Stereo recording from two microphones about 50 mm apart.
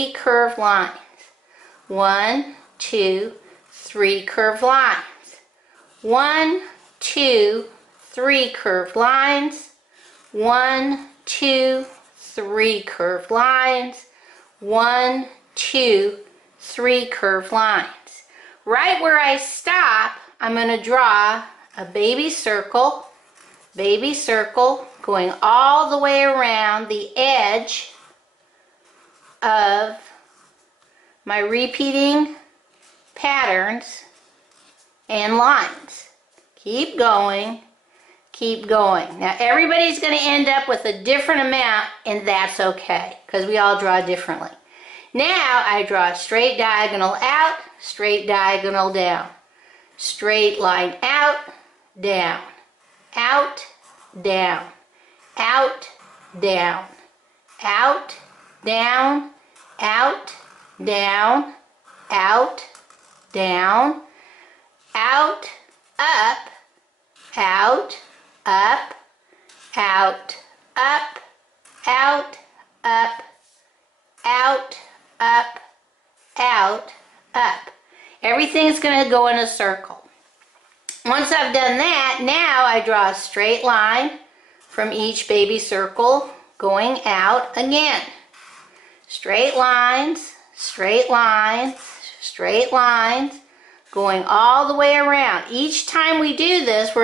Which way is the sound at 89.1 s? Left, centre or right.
Right.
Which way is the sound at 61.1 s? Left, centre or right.
Centre.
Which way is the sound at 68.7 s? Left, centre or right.
Centre.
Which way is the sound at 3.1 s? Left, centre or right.
Centre.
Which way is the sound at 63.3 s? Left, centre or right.
Centre.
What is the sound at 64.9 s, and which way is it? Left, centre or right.
Speech, right.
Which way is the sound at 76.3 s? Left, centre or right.
Centre.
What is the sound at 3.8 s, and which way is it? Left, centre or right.
A woman's voice, centre.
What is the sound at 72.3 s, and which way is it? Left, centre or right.
Hands, centre.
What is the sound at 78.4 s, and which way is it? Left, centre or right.
Speech, right.